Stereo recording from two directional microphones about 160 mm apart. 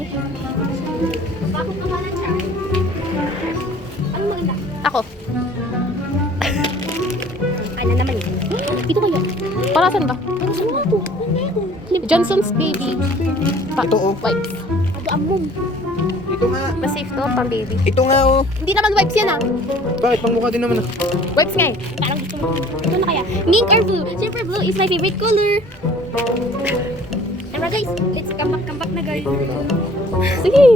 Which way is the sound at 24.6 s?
35° right (ahead or behind).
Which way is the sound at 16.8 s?
Centre (ahead or behind).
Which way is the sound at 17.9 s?
45° left (ahead or behind).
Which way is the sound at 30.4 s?
5° right (ahead or behind).